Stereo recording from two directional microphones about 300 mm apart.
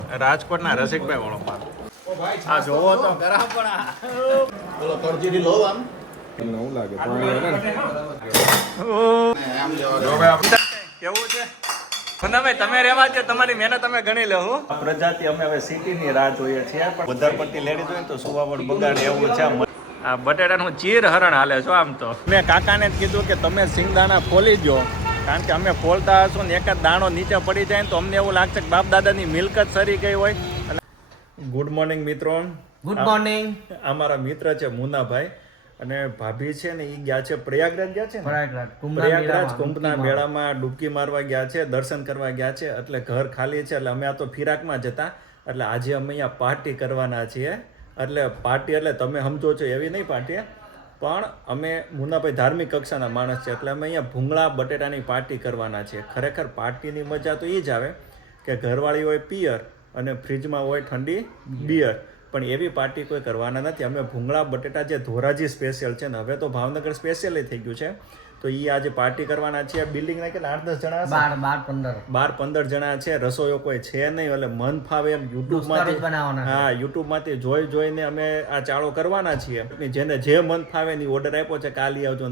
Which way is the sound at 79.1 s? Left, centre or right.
Centre.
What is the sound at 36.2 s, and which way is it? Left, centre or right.
Speech, centre.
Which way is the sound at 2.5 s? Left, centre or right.
Centre.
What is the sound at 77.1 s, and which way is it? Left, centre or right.
Speech, centre.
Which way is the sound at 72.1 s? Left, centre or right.
Centre.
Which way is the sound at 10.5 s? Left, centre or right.
Centre.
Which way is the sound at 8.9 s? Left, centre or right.
Centre.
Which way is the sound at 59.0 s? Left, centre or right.
Centre.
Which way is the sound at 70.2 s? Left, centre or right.
Centre.